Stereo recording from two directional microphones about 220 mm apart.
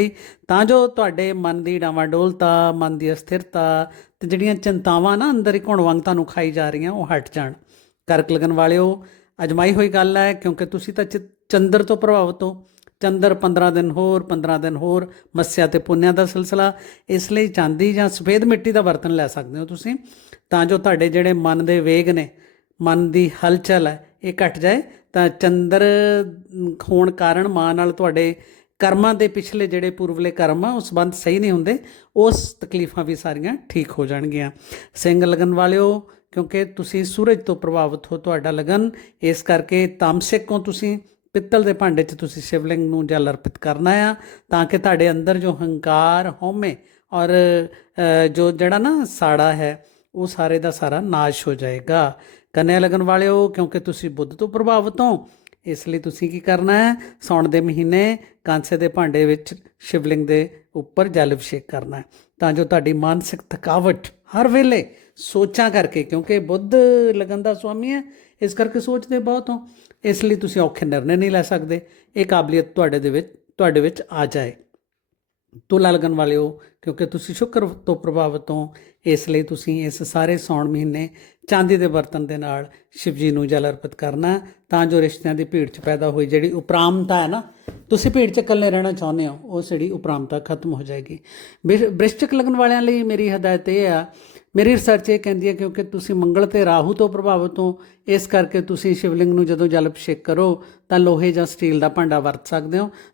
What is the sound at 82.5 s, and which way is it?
Speech, 40° left (ahead or behind).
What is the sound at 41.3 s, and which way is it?
Speech, 40° left (ahead or behind).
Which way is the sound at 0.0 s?
40° left (ahead or behind).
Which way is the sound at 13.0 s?
40° left (ahead or behind).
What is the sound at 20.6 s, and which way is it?
Speech, 40° left (ahead or behind).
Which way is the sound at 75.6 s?
40° left (ahead or behind).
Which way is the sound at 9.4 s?
40° left (ahead or behind).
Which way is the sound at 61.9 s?
40° left (ahead or behind).